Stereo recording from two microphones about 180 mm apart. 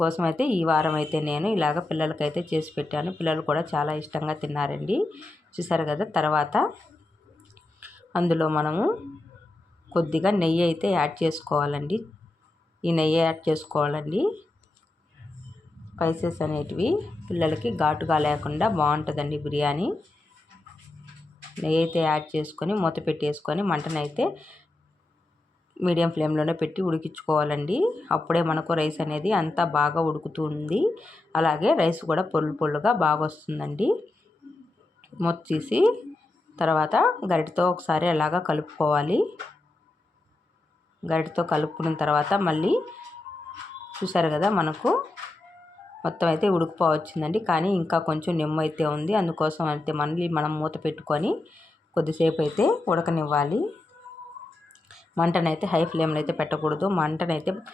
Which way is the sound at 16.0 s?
15° left (ahead or behind).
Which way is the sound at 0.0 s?
10° right (ahead or behind).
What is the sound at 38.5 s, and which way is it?
Speech, 10° right (ahead or behind).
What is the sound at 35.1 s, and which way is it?
Speech, 10° right (ahead or behind).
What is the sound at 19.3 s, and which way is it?
Speech, 5° right (ahead or behind).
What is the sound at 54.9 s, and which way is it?
Speech, 5° right (ahead or behind).